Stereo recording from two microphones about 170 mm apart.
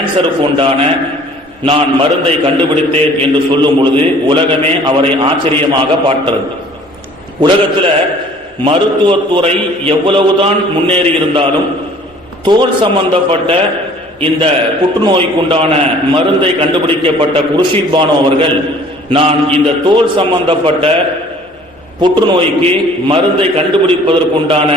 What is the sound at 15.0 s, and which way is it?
A man's voice, 30° right (ahead or behind).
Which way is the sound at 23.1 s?
30° right (ahead or behind).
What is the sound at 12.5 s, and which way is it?
A man's voice, 25° right (ahead or behind).